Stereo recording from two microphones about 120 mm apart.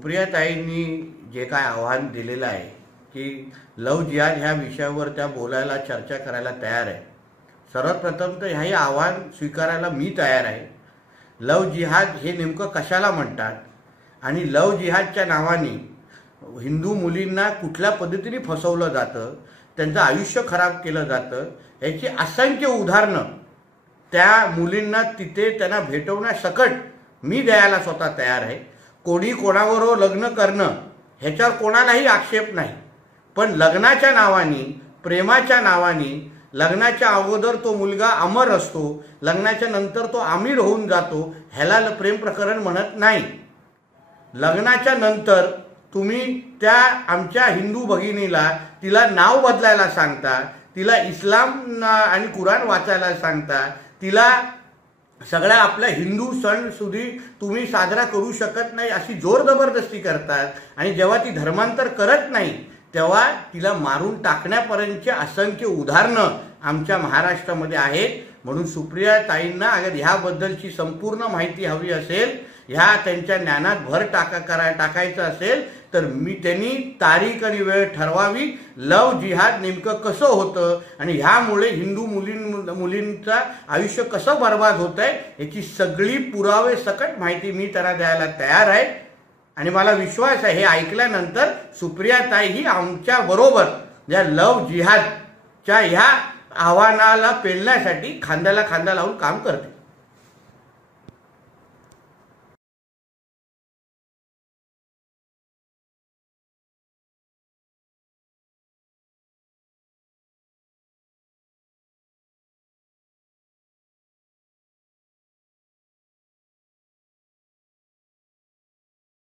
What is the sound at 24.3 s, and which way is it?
A man's voice, 10° left (ahead or behind).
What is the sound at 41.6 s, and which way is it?
A man's voice, 15° left (ahead or behind).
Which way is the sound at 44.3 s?
15° left (ahead or behind).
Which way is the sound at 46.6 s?
20° left (ahead or behind).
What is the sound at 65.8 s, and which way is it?
Speech, 10° left (ahead or behind).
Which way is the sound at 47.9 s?
20° left (ahead or behind).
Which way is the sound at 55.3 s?
15° left (ahead or behind).